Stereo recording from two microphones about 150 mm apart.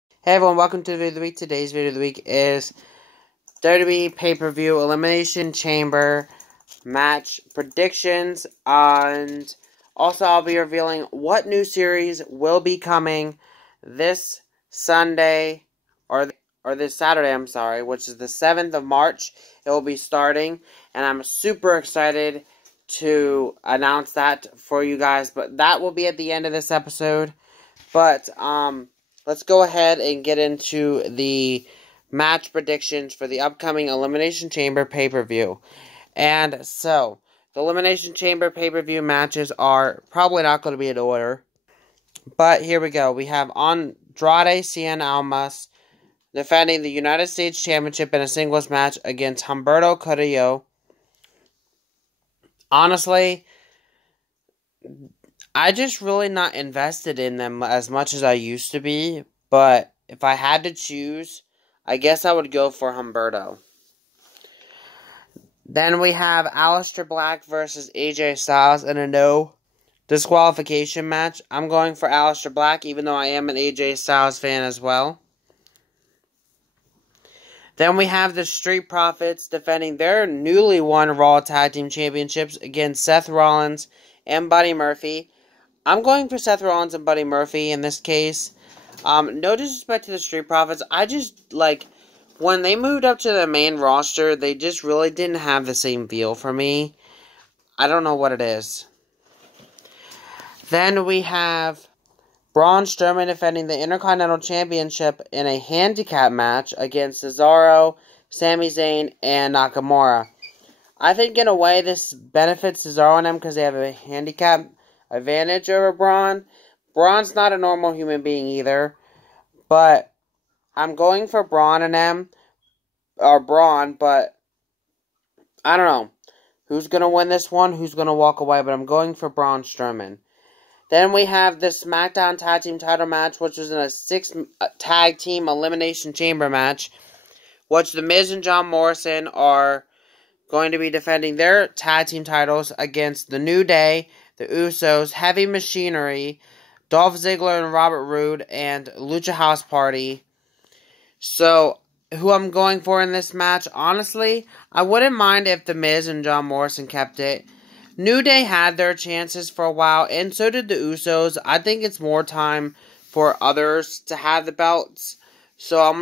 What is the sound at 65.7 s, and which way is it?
Speech, 25° right (ahead or behind).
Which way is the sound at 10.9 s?
10° left (ahead or behind).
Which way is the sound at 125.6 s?
10° left (ahead or behind).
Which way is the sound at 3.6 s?
10° right (ahead or behind).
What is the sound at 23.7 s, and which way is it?
Speech, 5° right (ahead or behind).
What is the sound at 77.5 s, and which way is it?
Speech, 10° right (ahead or behind).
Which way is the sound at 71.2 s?
5° right (ahead or behind).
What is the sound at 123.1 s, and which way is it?
Speech, 10° left (ahead or behind).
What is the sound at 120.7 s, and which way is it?
Speech, 10° left (ahead or behind).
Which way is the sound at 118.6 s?
10° left (ahead or behind).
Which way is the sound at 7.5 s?
10° right (ahead or behind).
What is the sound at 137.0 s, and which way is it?
Speech, 15° right (ahead or behind).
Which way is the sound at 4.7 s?
15° left (ahead or behind).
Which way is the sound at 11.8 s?
5° right (ahead or behind).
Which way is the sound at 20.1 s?
10° right (ahead or behind).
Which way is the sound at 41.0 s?
10° left (ahead or behind).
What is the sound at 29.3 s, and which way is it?
Speech, 5° left (ahead or behind).